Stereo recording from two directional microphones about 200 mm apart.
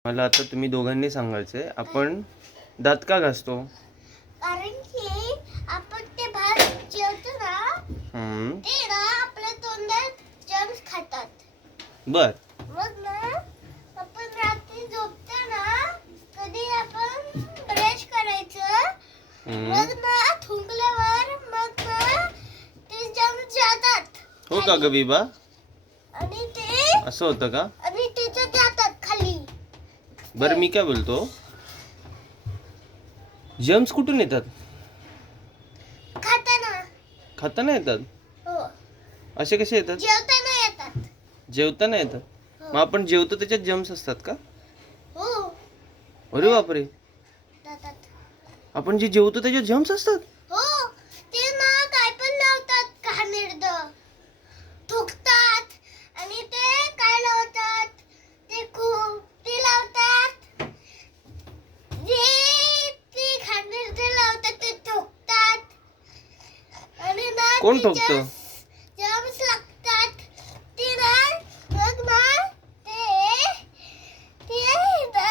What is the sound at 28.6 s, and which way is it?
Music, 5° left (ahead or behind).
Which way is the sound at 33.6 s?
25° right (ahead or behind).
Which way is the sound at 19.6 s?
20° right (ahead or behind).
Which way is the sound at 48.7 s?
20° right (ahead or behind).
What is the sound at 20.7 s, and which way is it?
Child singing, 5° right (ahead or behind).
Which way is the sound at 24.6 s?
20° right (ahead or behind).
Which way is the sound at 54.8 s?
Centre (ahead or behind).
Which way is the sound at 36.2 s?
Centre (ahead or behind).